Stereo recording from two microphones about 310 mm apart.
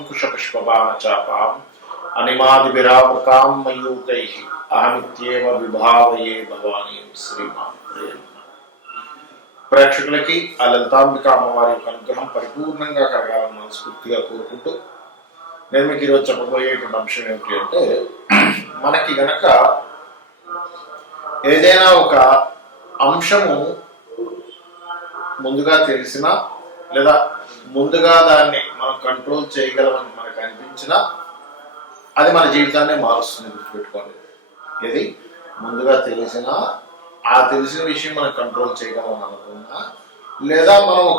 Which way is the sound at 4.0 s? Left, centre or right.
Centre.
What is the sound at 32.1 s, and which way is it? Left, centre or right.
A man's voice, centre.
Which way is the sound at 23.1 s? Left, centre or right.
Centre.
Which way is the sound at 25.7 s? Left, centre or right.
Centre.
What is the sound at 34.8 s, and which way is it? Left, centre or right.
A man's voice, centre.